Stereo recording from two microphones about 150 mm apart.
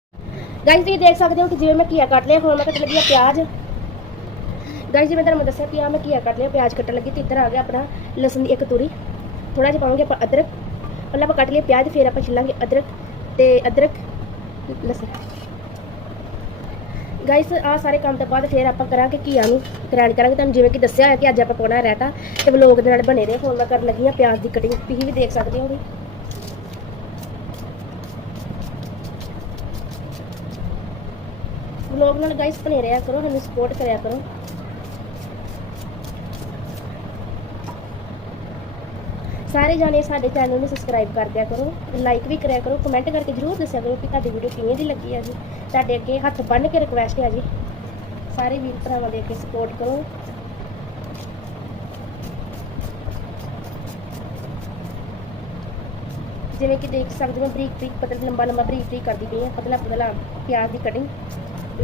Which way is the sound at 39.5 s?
60° left (ahead or behind).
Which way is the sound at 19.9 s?
90° left.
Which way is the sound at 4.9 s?
65° left (ahead or behind).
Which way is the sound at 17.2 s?
65° left (ahead or behind).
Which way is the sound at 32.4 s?
55° left (ahead or behind).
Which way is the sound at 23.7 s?
50° left (ahead or behind).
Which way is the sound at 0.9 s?
45° left (ahead or behind).